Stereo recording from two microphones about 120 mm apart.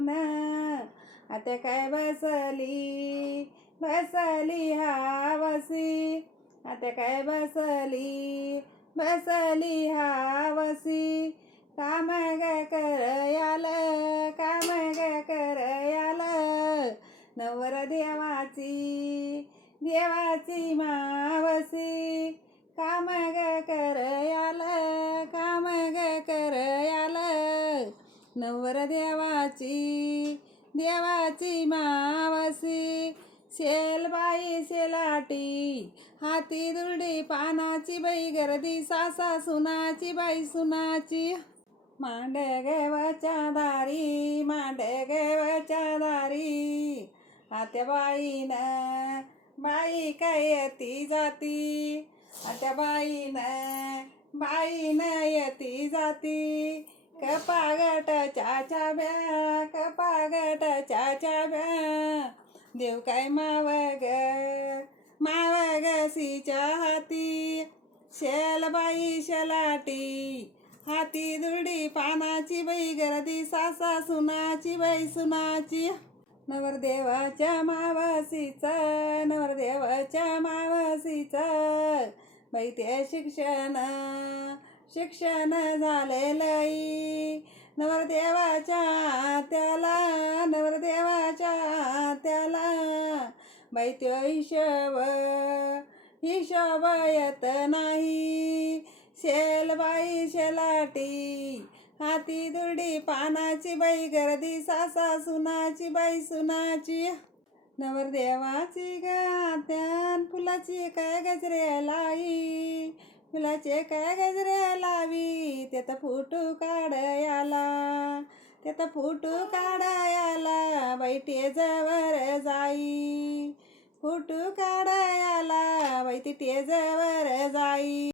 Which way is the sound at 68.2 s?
60° left (ahead or behind).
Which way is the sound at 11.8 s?
45° left (ahead or behind).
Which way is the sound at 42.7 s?
50° left (ahead or behind).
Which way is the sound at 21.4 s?
50° left (ahead or behind).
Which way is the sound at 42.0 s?
55° left (ahead or behind).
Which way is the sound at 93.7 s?
55° left (ahead or behind).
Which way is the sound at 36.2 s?
45° left (ahead or behind).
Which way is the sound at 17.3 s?
40° left (ahead or behind).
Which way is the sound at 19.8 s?
40° left (ahead or behind).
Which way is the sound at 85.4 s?
55° left (ahead or behind).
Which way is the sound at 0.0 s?
40° left (ahead or behind).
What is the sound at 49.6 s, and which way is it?
Speech, 55° left (ahead or behind).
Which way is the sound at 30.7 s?
45° left (ahead or behind).